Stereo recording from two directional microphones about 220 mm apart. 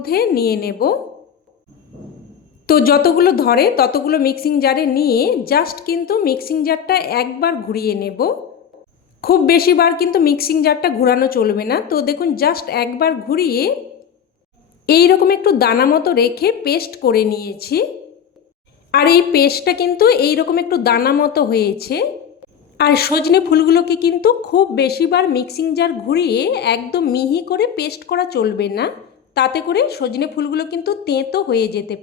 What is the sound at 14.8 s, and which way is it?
A woman's voice, 45° left (ahead or behind).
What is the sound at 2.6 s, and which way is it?
A woman's voice, 45° left (ahead or behind).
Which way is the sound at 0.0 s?
45° left (ahead or behind).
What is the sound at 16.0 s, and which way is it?
A woman's voice, 45° left (ahead or behind).